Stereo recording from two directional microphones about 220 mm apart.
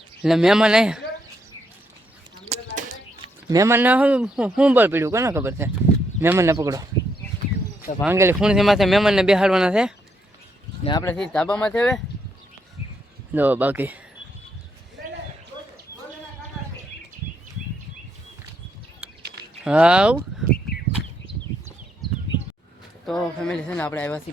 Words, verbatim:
એટલે મહેમાન અહીંયા મહેમાનને શું બળ પીડ્યું કોને ખબર છે. મહેમાનને પકડો તો ભાંગેલી ફૂણથી માથે મહેમાનને બેહાડવાના છે ને આપણે સીધી ધાબામાં છે હવે જો બાકી હાવ તો ફેમિલી છે ને આપણે આવ્યા છીએ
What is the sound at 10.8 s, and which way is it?
Speech, 15° left (ahead or behind).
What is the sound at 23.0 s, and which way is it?
Speech, centre (ahead or behind).